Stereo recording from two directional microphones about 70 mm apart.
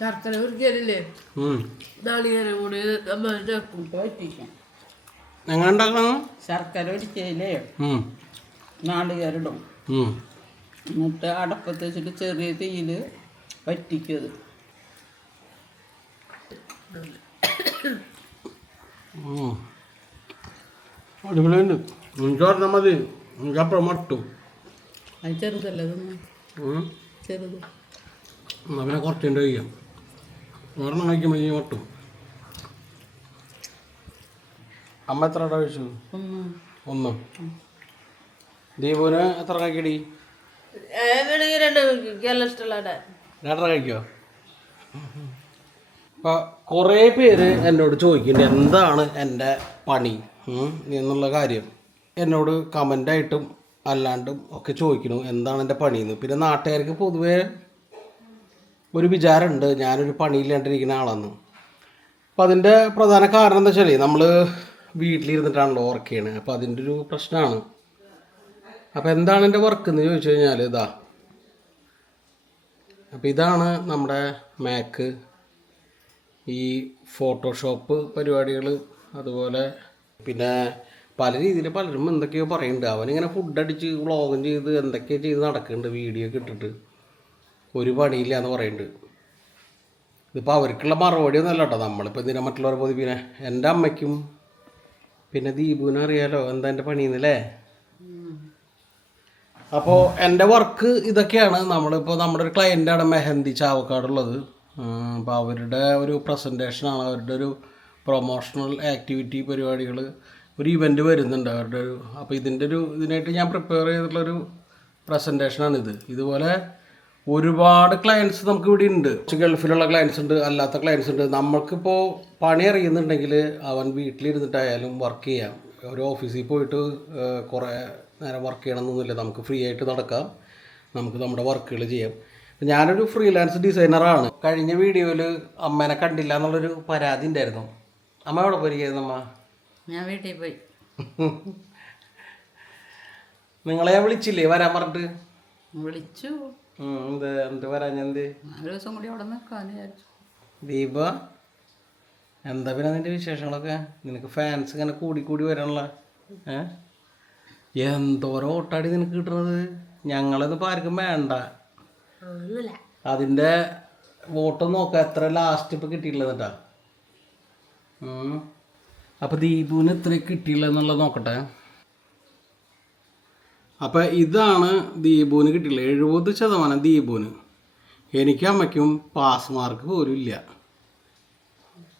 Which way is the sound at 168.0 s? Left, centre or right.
Centre.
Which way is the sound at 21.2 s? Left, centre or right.
Centre.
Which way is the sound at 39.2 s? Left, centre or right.
Centre.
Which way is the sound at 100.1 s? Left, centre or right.
Centre.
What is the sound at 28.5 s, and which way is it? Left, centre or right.
Speech, centre.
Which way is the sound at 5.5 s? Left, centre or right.
Centre.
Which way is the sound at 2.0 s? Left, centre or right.
Left.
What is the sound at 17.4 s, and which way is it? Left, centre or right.
Cough, left.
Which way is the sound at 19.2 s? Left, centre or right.
Centre.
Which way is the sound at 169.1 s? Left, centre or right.
Centre.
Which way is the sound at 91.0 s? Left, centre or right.
Centre.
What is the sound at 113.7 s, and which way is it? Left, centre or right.
Speech, centre.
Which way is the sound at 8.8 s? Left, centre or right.
Centre.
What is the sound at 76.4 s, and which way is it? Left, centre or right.
Speech, centre.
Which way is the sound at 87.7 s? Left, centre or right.
Centre.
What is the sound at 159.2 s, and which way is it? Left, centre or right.
Speech, centre.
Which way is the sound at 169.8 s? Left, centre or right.
Left.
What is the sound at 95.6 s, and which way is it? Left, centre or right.
Speech, left.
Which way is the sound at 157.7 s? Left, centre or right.
Centre.